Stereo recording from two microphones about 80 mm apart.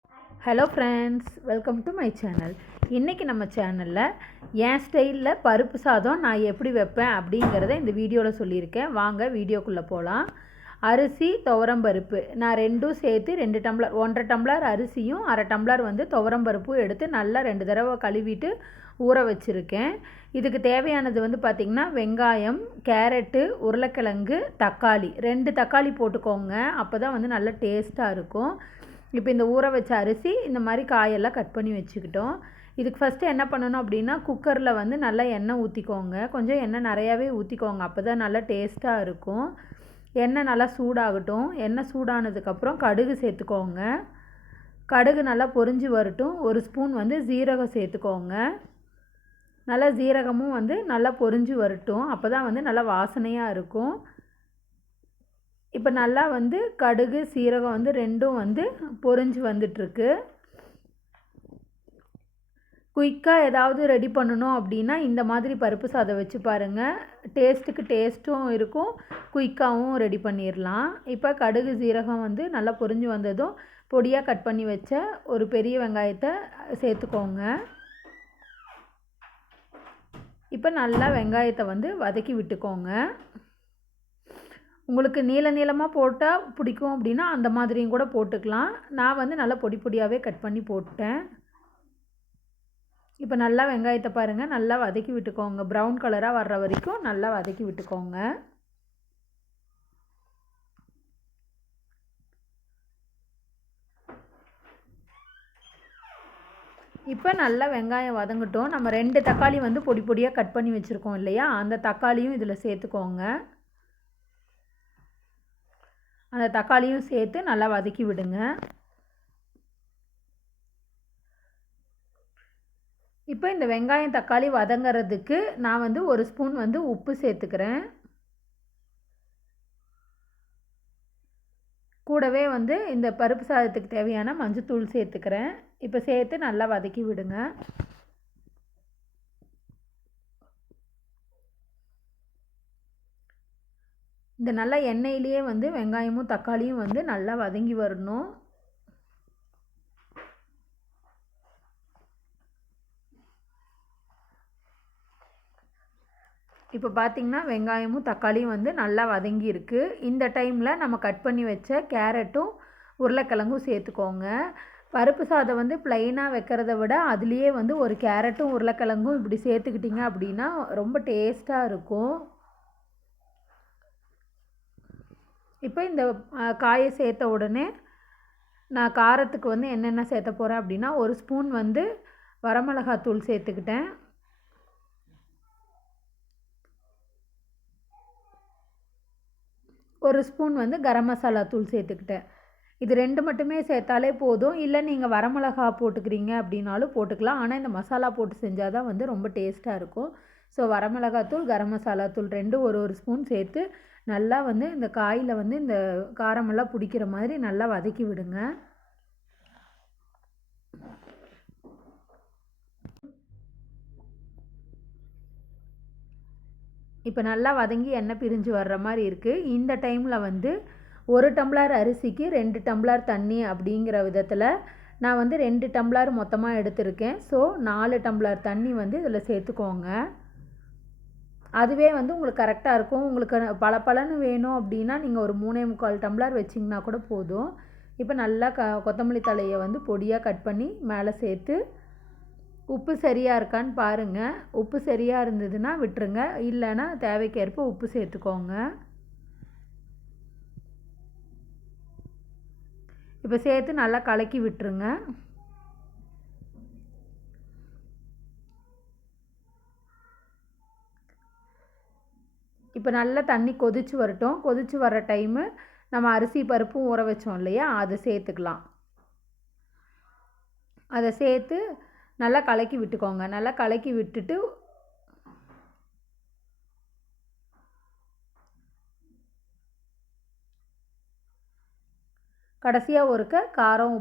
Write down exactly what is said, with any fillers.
Hello friends, welcome to my channel. இன்றைக்கி நம்ம சேனலில் என் ஸ்டைலில் பருப்பு சாதம் நான் எப்படி வைப்பேன் அப்படிங்கிறத இந்த வீடியோவில் சொல்லியிருக்கேன். வாங்க வீடியோக்குள்ளே போகலாம். அரிசி, துவரம்பருப்பு நான் ரெண்டும் சேர்த்து ரெண்டு டம்ளர் ஒன்றரை டம்ளர் அரிசியும் அரை டம்ளர் வந்து துவரம்பருப்பும் எடுத்து நல்லா ரெண்டு தடவை கழுவிட்டு ஊற வச்சுருக்கேன். இதுக்கு தேவையானது வந்து பார்த்திங்கன்னா வெங்காயம், கேரட்டு, உருளைக்கிழங்கு, தக்காளி ரெண்டு தக்காளி போட்டுக்கோங்க, அப்போ தான் வந்து நல்லா டேஸ்ட்டாக இருக்கும். இப்போ இந்த ஊற வச்ச அரிசி இந்த மாதிரி காயெல்லாம் கட் பண்ணி வச்சுக்கிட்டோம். இதுக்கு ஃபஸ்ட்டு என்ன பண்ணணும் அப்படின்னா குக்கரில் வந்து நல்லா எண்ணெய் ஊற்றிக்கோங்க. கொஞ்சம் எண்ணெய் நிறையாவே ஊற்றிக்கோங்க, அப்போ தான் நல்லா டேஸ்ட்டாக இருக்கும். எண்ணெய் நல்லா சூடாகட்டும். எண்ணெய் சூடானதுக்கப்புறம் கடுகு சேர்த்துக்கோங்க. கடுகு நல்லா பொரிஞ்சு வரட்டும். ஒரு ஸ்பூன் வந்து ஜீரகம் சேர்த்துக்கோங்க. நல்லா ஜீரகமும் வந்து நல்லா பொரிஞ்சு வரட்டும், அப்போ தான் வந்து நல்லா வாசனையாக இருக்கும். இப்போ நல்லா வந்து கடுகு சீரகம் வந்து ரெண்டும் வந்து பொரிஞ்சு வந்துட்டுருக்கு. குயிக்காக ஏதாவது ரெடி பண்ணணும் அப்படின்னா இந்த மாதிரி பருப்பு சாதம் வச்சு பாருங்கள். டேஸ்ட்டுக்கு டேஸ்ட்டும் இருக்கும், குயிக்காகவும் ரெடி பண்ணிடலாம். இப்போ கடுகு சீரகம் வந்து நல்லா பொரிஞ்சு வந்ததும் பொடியாக கட் பண்ணி வச்ச ஒரு பெரிய வெங்காயத்தை சேர்த்துக்கோங்க. இப்போ நல்லா வெங்காயத்தை வந்து வதக்கி விட்டுக்கோங்க. உங்களுக்கு நீள நீளமாக போட்டால் பிடிக்கும் அப்படின்னா அந்த மாதிரியும் கூட போட்டுக்கலாம். நான் வந்து நல்லா பொடி பொடியாகவே கட் பண்ணி போட்டேன். இப்போ நல்லா வெங்காயத்தை பாருங்கள் நல்லா வதக்கி விட்டுக்கோங்க. ப்ரௌன் கலராக வர்ற வரைக்கும் நல்லா வதக்கி விட்டுக்கோங்க. இப்போ நல்லா வெங்காயம் வதங்கட்டும். நம்ம ரெண்டு தக்காளி வந்து பொடி பொடியாக கட் பண்ணி வச்சுருக்கோம் இல்லையா, அந்த தக்காளியும் இதில் சேர்த்துக்கோங்க. அந்த தக்காளியும் சேர்த்து நல்லா வதக்கி விடுங்க. இப்போ இந்த வெங்காயம் தக்காளி வதங்கிறதுக்கு நான் வந்து ஒரு ஸ்பூன் வந்து உப்பு சேர்த்துக்கிறேன். கூடவே வந்து இந்த பருப்பு சாதத்துக்கு தேவையான மஞ்சத்தூள் சேர்த்துக்கிறேன். இப்போ சேர்த்து நல்லா வதக்கி விடுங்க. இந்த நல்லா எண்ணெயிலேயே வந்து வெங்காயமும் தக்காளியும் வந்து நல்லா வதங்கி வரணும். இப்போ பார்த்திங்கன்னா வெங்காயமும் தக்காளியும் வந்து நல்லா வதங்கி இருக்குது. இந்த டைமில் நம்ம கட் பண்ணி வச்ச கேரட்டும் உருளைக்கிழங்கும் சேர்த்துக்கோங்க. பருப்பு சாதம் வந்து ப்ளைனாக வைக்கிறத விட அதுலேயே வந்து ஒரு கேரட்டும் உருளைக்கிழங்கும் இப்படி சேர்த்துக்கிட்டிங்க அப்படின்னா ரொம்ப டேஸ்ட்டாக இருக்கும். இப்போ இந்த காயை சேர்த்த உடனே நான் காரத்துக்கு வந்து என்னென்ன சேர்த்த போகிறேன் அப்படின்னா ஒரு ஸ்பூன் வந்து வரமிளகாத்தூள் சேர்த்துக்கிட்டேன். ஒரு ஸ்பூன் வந்து கரம் மசாலா தூள் சேர்த்துக்கிட்டேன். இது ரெண்டு மட்டுமே சேர்த்தாலே போதும். இல்லை நீங்கள் வரமிளகா போட்டுக்கிறீங்க அப்படின்னாலும் போட்டுக்கலாம். ஆனால் இந்த மசாலா போட்டு செஞ்சால் தான் வந்து ரொம்ப டேஸ்ட்டாக இருக்கும். ஸோ வரமிளகாத்தூள் கரம் மசாலா தூள் ரெண்டும் ஒரு ஒரு ஸ்பூன் சேர்த்து நல்லா வந்து இந்த காயில் வந்து இந்த காரமெல்லாம் பிடிக்கிற மாதிரி நல்லா வதக்கி விடுங்க. இப்போ நல்லா வதங்கி எண்ணெய் பிரிஞ்சு வர்ற மாதிரி இருக்குது. இந்த டைமில் வந்து ஒரு டம்ளர் அரிசிக்கு ரெண்டு டம்ளர் தண்ணி அப்படிங்கிற விதத்தில் நான் வந்து ரெண்டு டம்ளர் மொத்தமாக எடுத்திருக்கேன். ஸோ நாலு டம்ளர் தண்ணி வந்து இதில் சேர்த்துக்கோங்க. அதுவே வந்து உங்களுக்கு கரெக்டாக இருக்கும். உங்களுக்கு பல பலன்னு வேணும் அப்படின்னா நீங்கள் ஒரு மூணே முக்கால் டம்ளர் வச்சிங்கன்னா கூட போதும். இப்போ நல்லா க கொத்தமல்லி தலையை வந்து பொடியாக கட் பண்ணி மேலே சேர்த்து உப்பு சரியாக இருக்கான்னு பாருங்கள். உப்பு சரியாக இருந்ததுன்னா விட்டுருங்க, இல்லைன்னா தேவைக்கேற்ப உப்பு சேர்த்துக்கோங்க. இப்போ சேர்த்து நல்லா கலக்கி விட்டுருங்க. இப்போ நல்லா தண்ணி கொதிச்சு வரட்டும். கொதிச்சு வர டைமு நம்ம அரிசி பருப்பும் ஊற வச்சோம் இல்லையா, அதை சேர்த்துக்கலாம். அதை சேர்த்து நல்லா கலக்கி விட்டுக்கோங்க. நல்லா கலக்கி விட்டுட்டு கடைசியாக ஒருக்க காரம்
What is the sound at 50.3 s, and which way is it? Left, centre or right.
A woman's voice, centre.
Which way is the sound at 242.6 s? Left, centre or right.
Centre.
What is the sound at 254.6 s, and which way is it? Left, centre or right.
A woman's voice, centre.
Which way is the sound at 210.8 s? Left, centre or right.
Centre.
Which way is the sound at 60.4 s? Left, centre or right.
Centre.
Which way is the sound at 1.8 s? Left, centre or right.
Centre.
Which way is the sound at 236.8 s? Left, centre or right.
Centre.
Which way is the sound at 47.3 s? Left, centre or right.
Centre.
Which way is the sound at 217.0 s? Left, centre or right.
Centre.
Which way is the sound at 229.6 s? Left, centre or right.
Centre.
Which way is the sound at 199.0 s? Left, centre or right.
Centre.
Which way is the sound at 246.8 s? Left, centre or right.
Centre.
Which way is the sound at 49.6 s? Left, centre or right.
Centre.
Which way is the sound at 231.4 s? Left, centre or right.
Centre.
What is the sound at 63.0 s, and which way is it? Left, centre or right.
A woman's voice, centre.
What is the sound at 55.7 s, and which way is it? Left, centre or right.
A woman's voice, centre.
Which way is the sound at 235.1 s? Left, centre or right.
Centre.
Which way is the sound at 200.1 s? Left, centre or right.
Centre.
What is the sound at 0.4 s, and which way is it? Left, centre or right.
A woman's voice, centre.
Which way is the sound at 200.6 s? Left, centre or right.
Centre.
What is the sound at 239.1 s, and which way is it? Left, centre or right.
A woman's voice, centre.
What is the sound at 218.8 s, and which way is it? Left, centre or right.
A woman's voice, centre.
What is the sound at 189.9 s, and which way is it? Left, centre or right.
A woman's voice, centre.